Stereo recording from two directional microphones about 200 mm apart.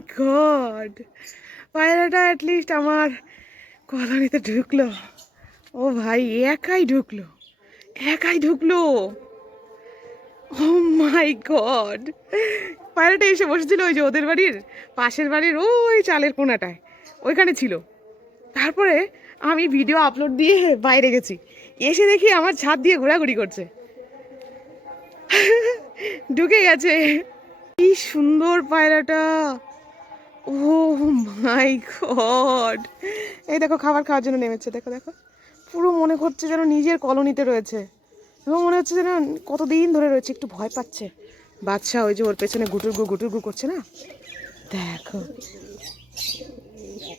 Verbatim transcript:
God, পায়রাটা at least আমার কলোনিতে ঢুকলো। ও ভাই, একাই ঢুকলো, একাই ঢুকলো। ও মাই গড, পায়রাটা এসে বসেছিল ওই যে ওদের বাড়ির পাশের বাড়ির ওই চালের কোনাটায়, ওইখানে ছিল। তারপরে আমি ভিডিও আপলোড দিয়ে বাইরে গেছি, এসে দেখি আমার ছাদ দিয়ে ঘোরাঘুরি করছে, ঢুকে গেছে। কি সুন্দর পায়রাটা, ও মাই গড। এই দেখো খাবার খাওয়ার জন্য নেমেছে, দেখো দেখো, পুরো মনে করছে যেন নিজের কলোনিতে রয়েছে, এবং মনে হচ্ছে যেন কতদিন ধরে রয়েছে। একটু ভয় পাচ্ছে বাচ্চা, ওই যে ওর পেছনে গুটুর গু গুটুর গু করছে না, দেখো।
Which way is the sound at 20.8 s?
15° left (ahead or behind).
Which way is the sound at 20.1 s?
35° left (ahead or behind).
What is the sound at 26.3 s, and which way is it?
Speech, 5° left (ahead or behind).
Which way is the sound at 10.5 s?
5° left (ahead or behind).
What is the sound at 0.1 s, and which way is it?
A woman's voice, 10° left (ahead or behind).